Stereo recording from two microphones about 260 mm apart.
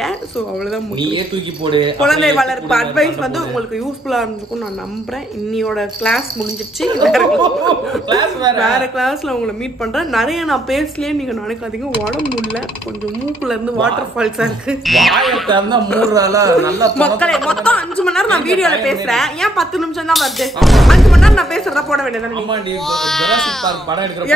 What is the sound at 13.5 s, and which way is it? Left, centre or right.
A woman's voice, centre.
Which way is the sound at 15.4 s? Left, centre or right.
Centre.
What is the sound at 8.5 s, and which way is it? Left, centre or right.
A woman's voice, centre.